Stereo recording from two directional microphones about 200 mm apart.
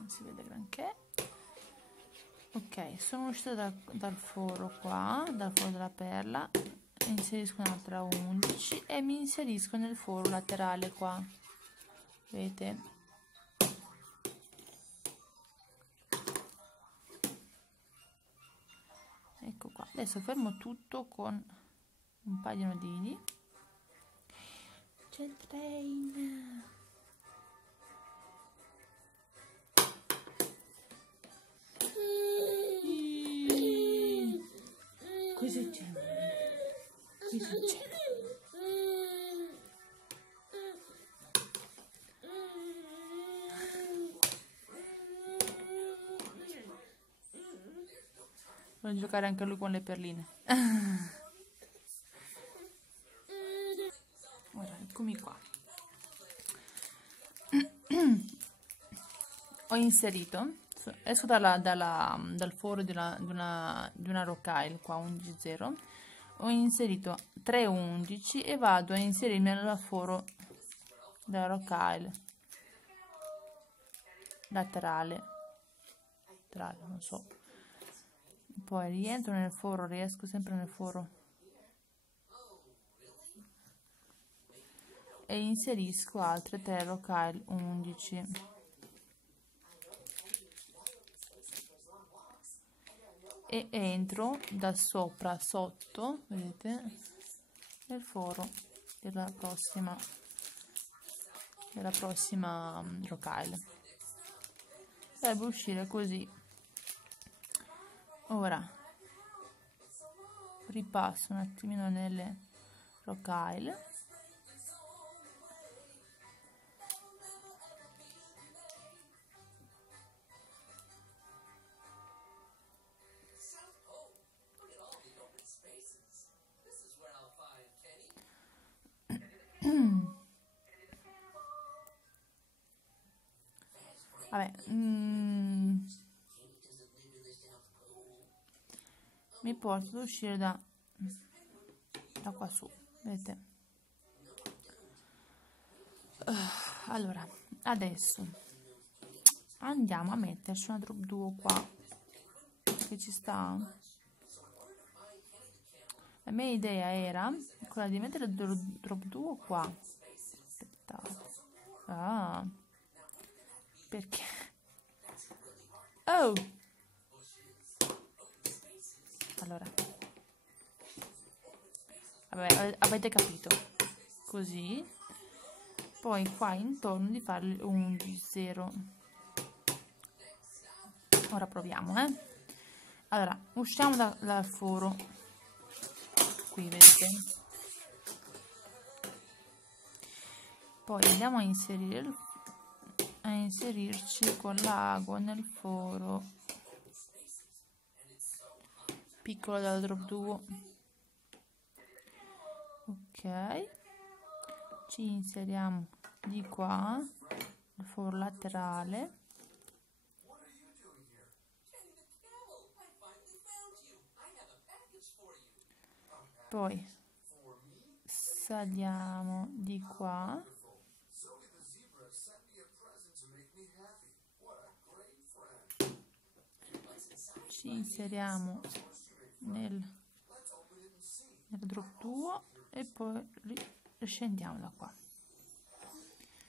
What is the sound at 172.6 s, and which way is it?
Speech, 5° left (ahead or behind).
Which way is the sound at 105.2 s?
10° left (ahead or behind).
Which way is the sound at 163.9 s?
10° left (ahead or behind).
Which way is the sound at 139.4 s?
10° left (ahead or behind).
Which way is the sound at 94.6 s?
5° left (ahead or behind).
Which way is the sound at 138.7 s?
5° left (ahead or behind).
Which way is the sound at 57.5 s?
5° left (ahead or behind).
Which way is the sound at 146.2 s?
25° left (ahead or behind).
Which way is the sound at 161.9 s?
10° left (ahead or behind).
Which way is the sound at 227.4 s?
10° left (ahead or behind).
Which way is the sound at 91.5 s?
45° right (ahead or behind).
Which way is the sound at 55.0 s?
Centre (ahead or behind).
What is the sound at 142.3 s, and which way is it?
A woman's voice, 10° left (ahead or behind).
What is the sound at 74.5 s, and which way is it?
A woman's voice, 10° left (ahead or behind).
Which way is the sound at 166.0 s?
10° left (ahead or behind).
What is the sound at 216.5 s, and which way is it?
Speech, 10° left (ahead or behind).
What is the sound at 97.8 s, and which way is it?
Speech, 15° left (ahead or behind).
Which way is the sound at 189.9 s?
5° left (ahead or behind).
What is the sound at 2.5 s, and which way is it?
Speech, 5° left (ahead or behind).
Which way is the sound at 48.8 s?
5° left (ahead or behind).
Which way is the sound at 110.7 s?
5° left (ahead or behind).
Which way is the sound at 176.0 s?
5° left (ahead or behind).